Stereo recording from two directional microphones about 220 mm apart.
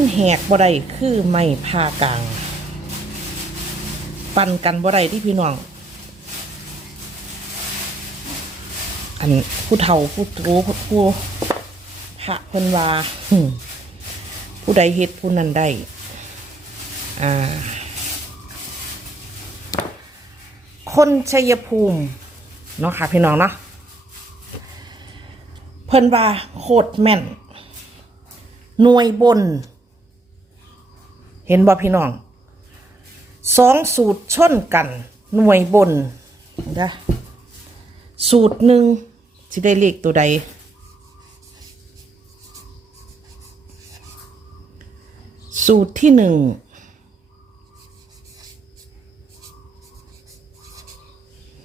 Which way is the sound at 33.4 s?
10° right (ahead or behind).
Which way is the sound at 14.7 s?
30° right (ahead or behind).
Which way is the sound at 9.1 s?
30° right (ahead or behind).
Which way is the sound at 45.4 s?
35° right (ahead or behind).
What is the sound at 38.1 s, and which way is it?
Speech, 25° right (ahead or behind).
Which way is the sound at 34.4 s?
10° right (ahead or behind).